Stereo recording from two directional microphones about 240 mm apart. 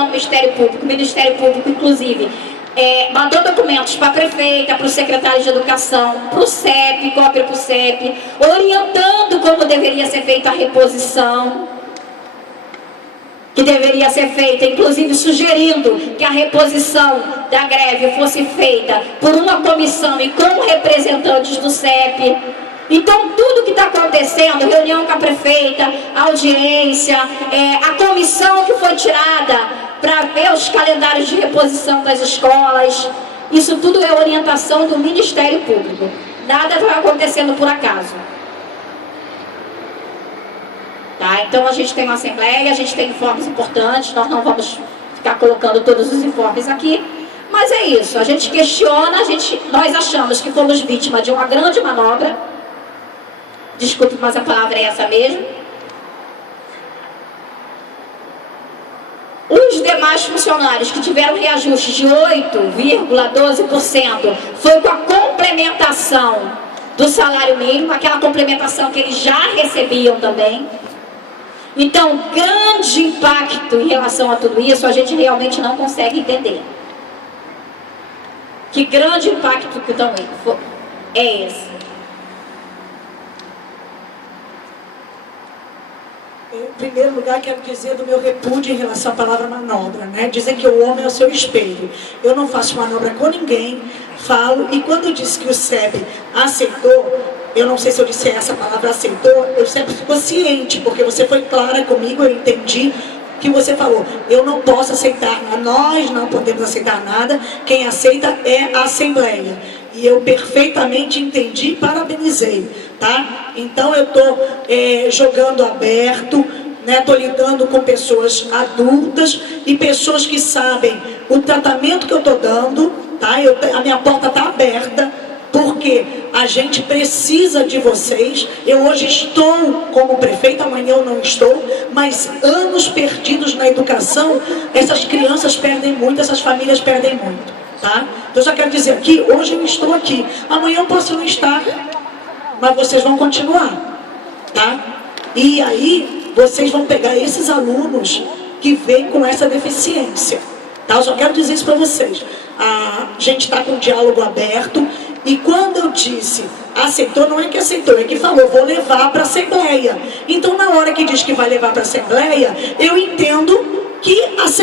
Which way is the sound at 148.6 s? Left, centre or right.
Left.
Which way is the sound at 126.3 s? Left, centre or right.
Left.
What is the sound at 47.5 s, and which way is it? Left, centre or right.
A woman's voice, left.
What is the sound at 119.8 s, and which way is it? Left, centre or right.
A woman's voice, left.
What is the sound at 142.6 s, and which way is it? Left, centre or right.
A woman's voice, left.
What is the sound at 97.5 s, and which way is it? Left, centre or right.
Speech, left.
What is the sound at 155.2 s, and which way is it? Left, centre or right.
A woman's voice, left.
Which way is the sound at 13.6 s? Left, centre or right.
Left.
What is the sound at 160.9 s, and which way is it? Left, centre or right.
A woman's voice, left.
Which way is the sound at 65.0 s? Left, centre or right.
Left.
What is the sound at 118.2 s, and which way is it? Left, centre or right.
A woman's voice, left.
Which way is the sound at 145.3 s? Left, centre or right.
Left.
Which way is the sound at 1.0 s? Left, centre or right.
Left.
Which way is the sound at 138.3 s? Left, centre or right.
Left.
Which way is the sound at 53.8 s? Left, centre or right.
Left.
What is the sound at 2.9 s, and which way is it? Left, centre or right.
Speech, left.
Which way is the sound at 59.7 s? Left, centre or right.
Left.